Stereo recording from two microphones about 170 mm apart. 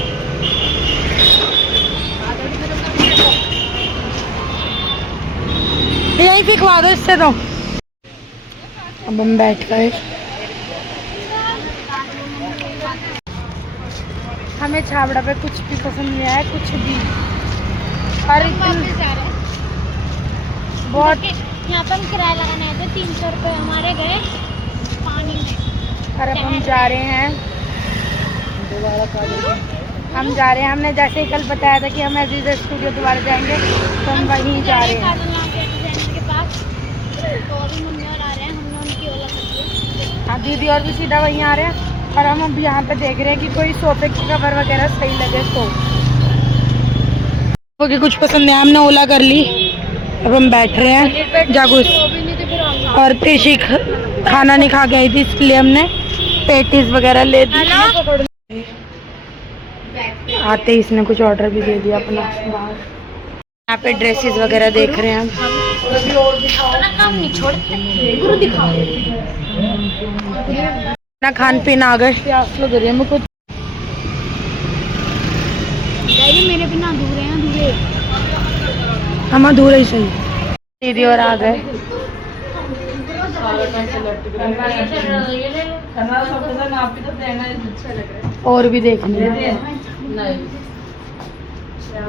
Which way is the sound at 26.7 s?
15° left (ahead or behind).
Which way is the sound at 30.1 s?
10° left (ahead or behind).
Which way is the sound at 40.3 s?
15° left (ahead or behind).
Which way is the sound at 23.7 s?
35° left (ahead or behind).